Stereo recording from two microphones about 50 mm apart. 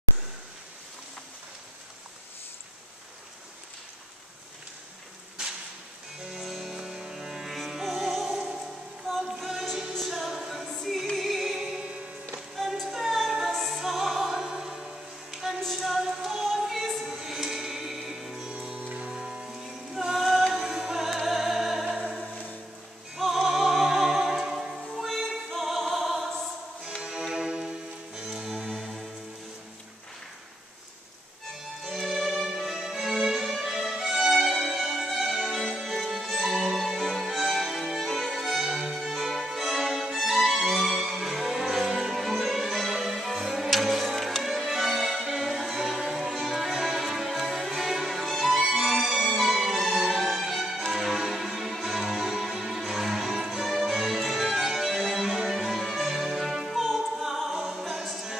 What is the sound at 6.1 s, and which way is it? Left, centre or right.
Music, centre.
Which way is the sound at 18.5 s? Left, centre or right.
Centre.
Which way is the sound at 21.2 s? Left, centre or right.
Centre.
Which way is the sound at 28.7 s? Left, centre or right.
Centre.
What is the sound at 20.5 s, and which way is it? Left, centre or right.
Carnatic music, centre.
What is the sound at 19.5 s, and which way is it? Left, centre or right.
Music, centre.